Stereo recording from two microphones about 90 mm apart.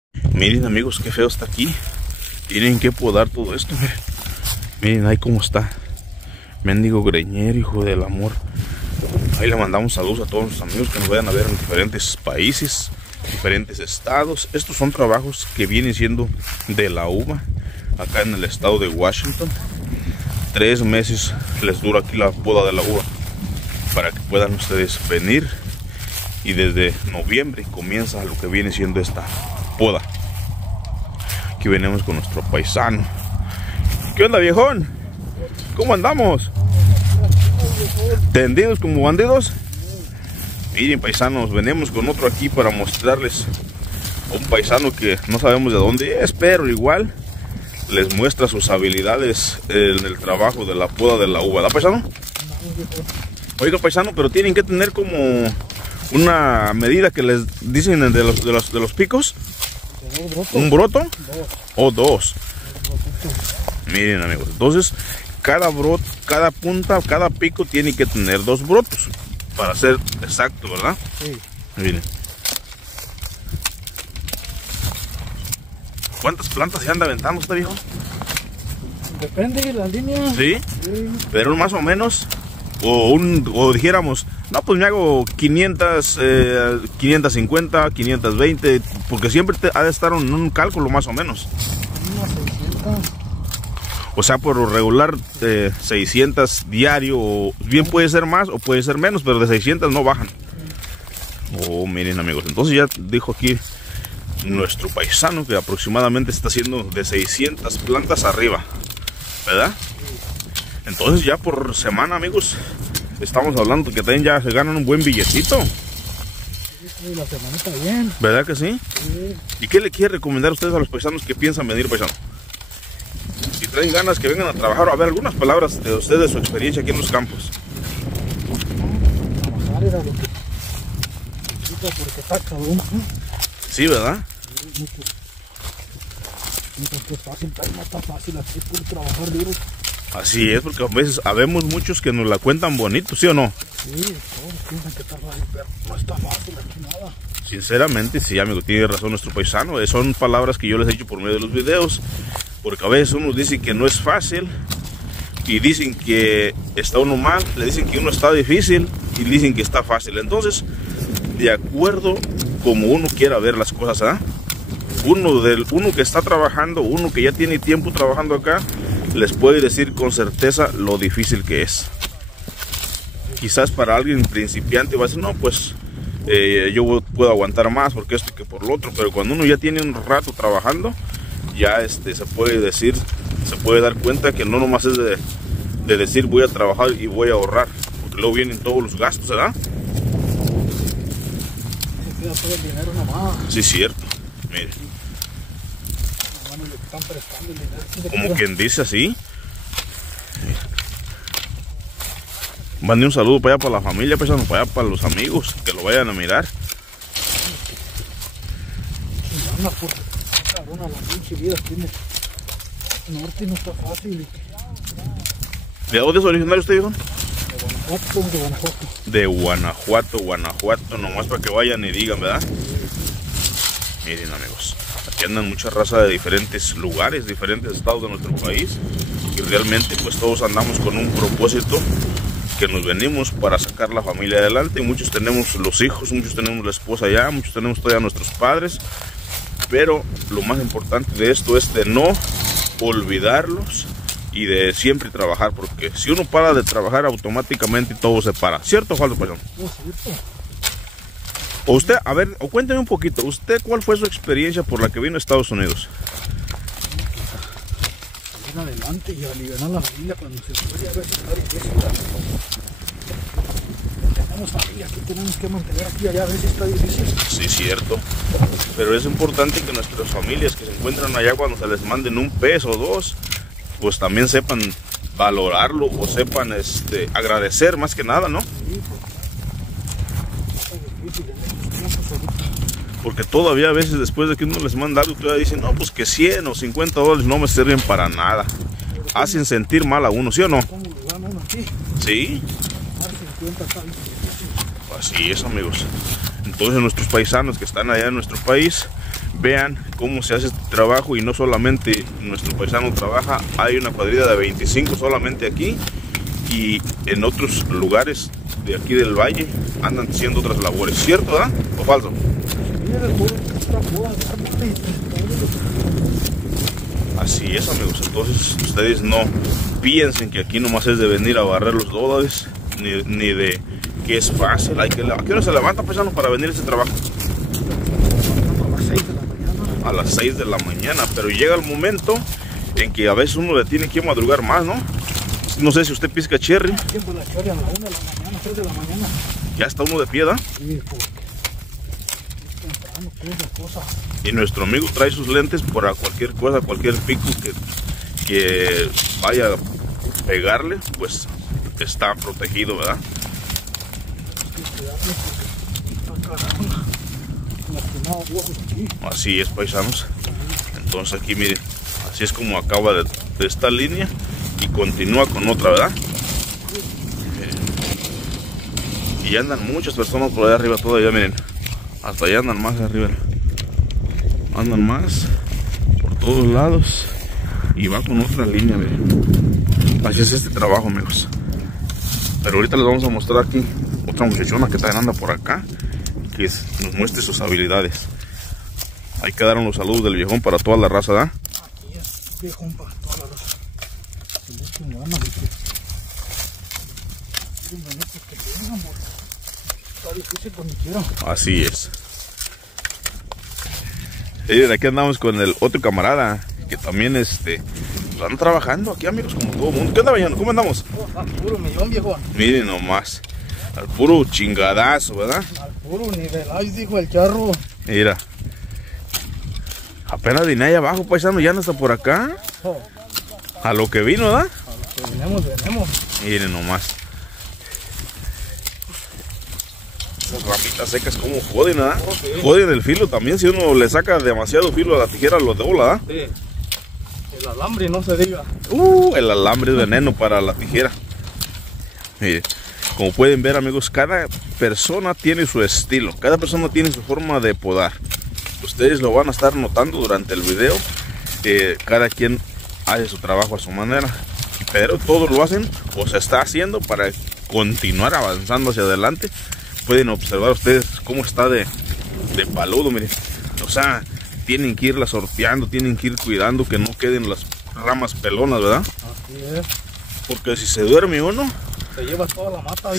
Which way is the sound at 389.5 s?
15° right (ahead or behind).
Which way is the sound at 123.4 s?
5° right (ahead or behind).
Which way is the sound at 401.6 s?
5° right (ahead or behind).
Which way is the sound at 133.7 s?
5° right (ahead or behind).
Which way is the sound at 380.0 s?
25° right (ahead or behind).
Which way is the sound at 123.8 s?
Centre (ahead or behind).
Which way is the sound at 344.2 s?
Centre (ahead or behind).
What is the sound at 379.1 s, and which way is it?
Horse, 5° left (ahead or behind).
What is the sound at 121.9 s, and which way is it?
Speech, centre (ahead or behind).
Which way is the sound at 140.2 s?
15° right (ahead or behind).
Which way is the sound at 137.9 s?
30° right (ahead or behind).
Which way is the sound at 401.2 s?
15° right (ahead or behind).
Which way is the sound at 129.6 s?
Centre (ahead or behind).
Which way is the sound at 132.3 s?
15° left (ahead or behind).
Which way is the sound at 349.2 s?
5° right (ahead or behind).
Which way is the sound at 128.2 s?
Centre (ahead or behind).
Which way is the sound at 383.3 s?
35° right (ahead or behind).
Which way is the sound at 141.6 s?
Centre (ahead or behind).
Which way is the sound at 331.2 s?
Centre (ahead or behind).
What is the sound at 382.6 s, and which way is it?
Speech, 50° right (ahead or behind).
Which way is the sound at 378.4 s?
15° right (ahead or behind).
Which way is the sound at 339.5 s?
Centre (ahead or behind).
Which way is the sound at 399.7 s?
15° right (ahead or behind).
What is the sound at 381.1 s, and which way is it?
Speech, 25° right (ahead or behind).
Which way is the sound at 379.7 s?
30° right (ahead or behind).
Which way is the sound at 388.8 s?
25° right (ahead or behind).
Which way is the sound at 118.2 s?
5° right (ahead or behind).